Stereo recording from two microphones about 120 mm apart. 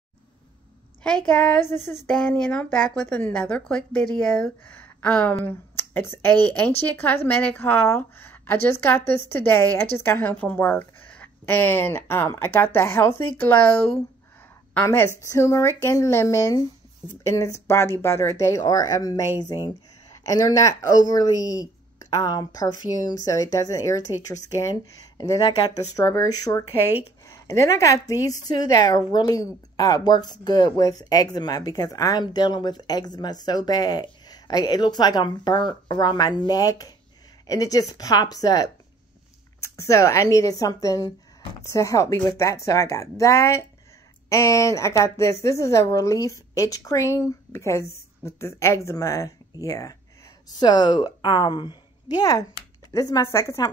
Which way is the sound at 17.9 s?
25° left (ahead or behind).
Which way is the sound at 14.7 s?
15° left (ahead or behind).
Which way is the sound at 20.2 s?
30° left (ahead or behind).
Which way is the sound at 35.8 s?
35° left (ahead or behind).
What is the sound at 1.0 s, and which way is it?
A woman's voice, 5° left (ahead or behind).